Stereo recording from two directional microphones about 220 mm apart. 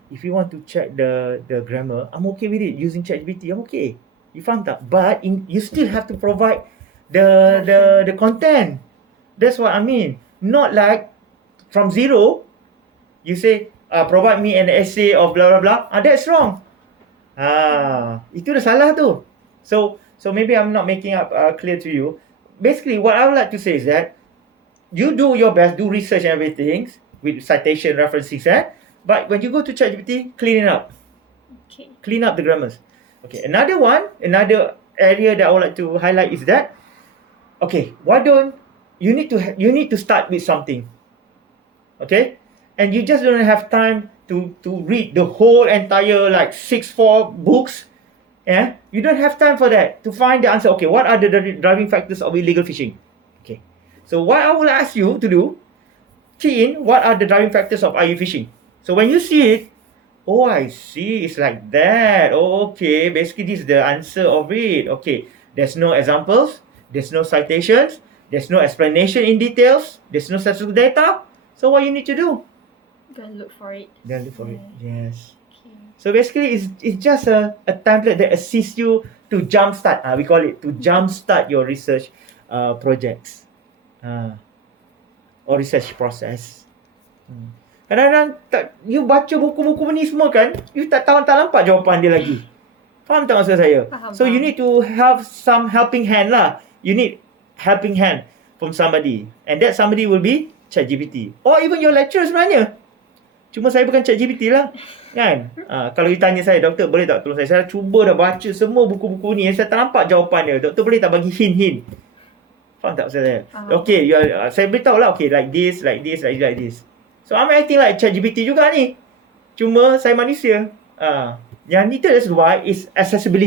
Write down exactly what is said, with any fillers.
if you want to check the the grammar, I'm okay with it using ChatGPT. I'm okay. You faham tak? But in, you still have to provide the the the content. That's what I mean. Not like from zero, you say, uh, provide me an essay of blah blah blah. Ah, that's wrong. Ah, itu dah salah tu. So so maybe I'm not making up uh, clear to you. Basically, what I would like to say is that you do your best, do research and everything with citation, references, eh? But when you go to ChatGPT, clean it up. Okay. Clean up the grammars. Okay. Another one, another area that I would like to highlight is that, okay, why don't you need to ha- you need to start with something, okay? And you just don't have time to to read the whole entire like six four books. Yeah, you don't have time for that to find the answer. Okay, what are the driving factors of illegal fishing? Okay, so what I will ask you to do, key in what are the driving factors of I U fishing. So when you see it, oh, I see, it's like that. Oh, okay, basically this is the answer of it. Okay, there's no examples, there's no citations, there's no explanation in details, there's no statistical data. So what you need to do? Go and look for it. Go and look for yeah. it. Yes. Okay. So basically, it's it's just a, a template that assists you to jumpstart. Ah, uh, we call it to jumpstart your research uh, projects, uh, or research process. Hmm. Kadang-kadang tak, you baca buku-buku ni semua kan, you tak tahu tak nampak jawapan dia lagi. Faham tak maksud saya? Faham, so faham. You need to have some helping hand lah. You need helping hand from somebody, and that somebody will be ChatGPT or even your lecturer sebenarnya. Cuma saya bukan ChatGPT lah, kan? Ha, kalau you tanya saya, doktor boleh tak tolong saya? Saya cuba dah baca semua buku-buku ni, saya tak nampak jawapan dia. Doktor boleh tak bagi hint-hint? Faham tak maksud saya? Faham. Okay, you are, saya beritahu lah, okay, like this, like this, like this, like this. So I'm acting like ChatGPT juga ni. Cuma saya manusia. Ah, yang itu that's why is accessibility.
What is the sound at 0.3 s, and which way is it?
Speech, 40° right (ahead or behind).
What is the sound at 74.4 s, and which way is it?
Speech, 45° right (ahead or behind).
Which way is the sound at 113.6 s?
40° right (ahead or behind).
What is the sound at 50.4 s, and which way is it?
Speech, 40° right (ahead or behind).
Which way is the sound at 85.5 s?
40° right (ahead or behind).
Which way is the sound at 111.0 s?
40° right (ahead or behind).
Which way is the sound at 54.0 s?
40° right (ahead or behind).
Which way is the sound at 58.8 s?
45° right (ahead or behind).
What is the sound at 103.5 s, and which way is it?
Speech, 40° right (ahead or behind).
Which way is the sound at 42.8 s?
40° right (ahead or behind).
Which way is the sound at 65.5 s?
45° right (ahead or behind).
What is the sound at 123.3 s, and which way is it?
Speech, 55° right (ahead or behind).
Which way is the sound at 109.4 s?
45° right (ahead or behind).